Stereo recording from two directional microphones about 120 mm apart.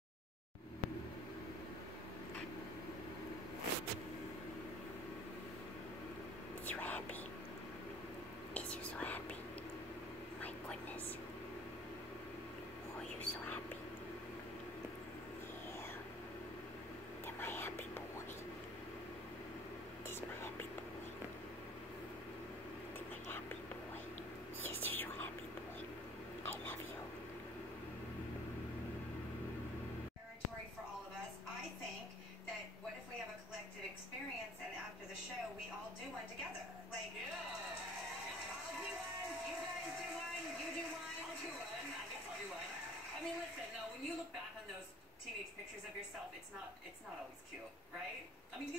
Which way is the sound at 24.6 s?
15° left (ahead or behind).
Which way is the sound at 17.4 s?
20° left (ahead or behind).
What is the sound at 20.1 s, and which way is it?
Whispering, 20° left (ahead or behind).